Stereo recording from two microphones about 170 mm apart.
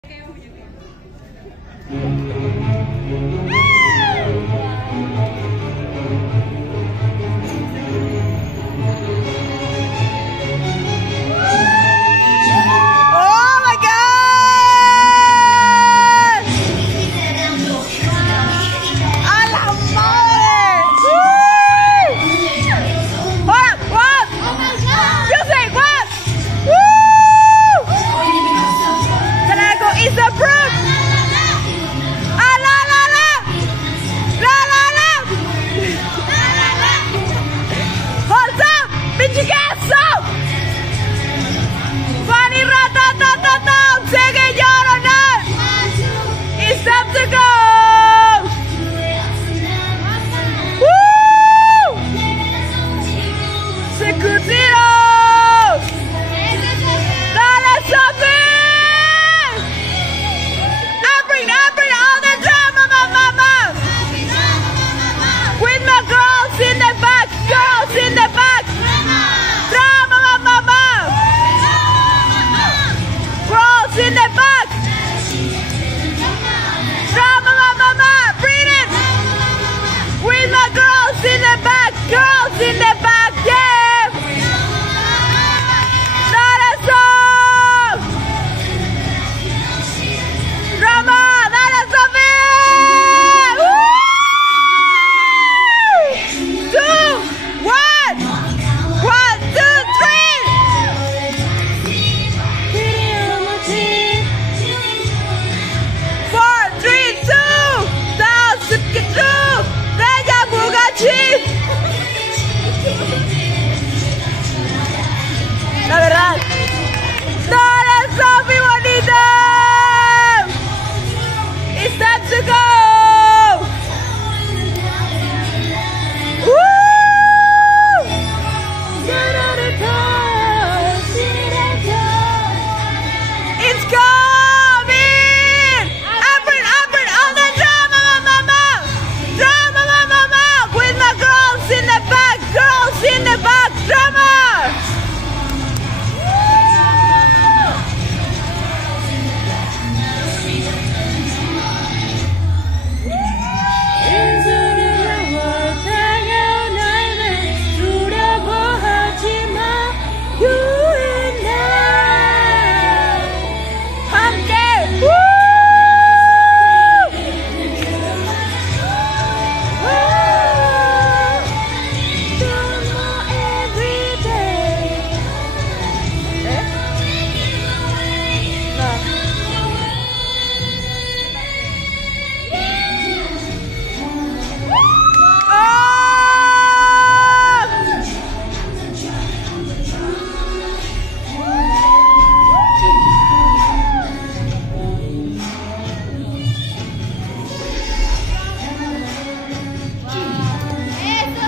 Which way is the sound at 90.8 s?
5° right (ahead or behind).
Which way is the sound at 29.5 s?
5° right (ahead or behind).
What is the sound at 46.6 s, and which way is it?
Music, 5° right (ahead or behind).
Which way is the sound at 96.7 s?
5° right (ahead or behind).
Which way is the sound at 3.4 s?
50° left (ahead or behind).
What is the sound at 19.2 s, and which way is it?
Music, 10° left (ahead or behind).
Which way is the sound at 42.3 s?
5° right (ahead or behind).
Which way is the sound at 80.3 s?
5° right (ahead or behind).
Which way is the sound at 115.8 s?
Centre (ahead or behind).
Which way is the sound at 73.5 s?
5° right (ahead or behind).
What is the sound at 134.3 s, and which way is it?
Music, centre (ahead or behind).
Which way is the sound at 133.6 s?
Centre (ahead or behind).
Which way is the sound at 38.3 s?
Centre (ahead or behind).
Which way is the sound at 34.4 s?
Centre (ahead or behind).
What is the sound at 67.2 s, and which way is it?
Music, 5° right (ahead or behind).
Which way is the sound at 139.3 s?
Centre (ahead or behind).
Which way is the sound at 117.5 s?
10° right (ahead or behind).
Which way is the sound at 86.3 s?
5° right (ahead or behind).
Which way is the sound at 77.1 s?
5° right (ahead or behind).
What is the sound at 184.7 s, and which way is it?
Music, 50° left (ahead or behind).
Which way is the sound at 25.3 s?
5° right (ahead or behind).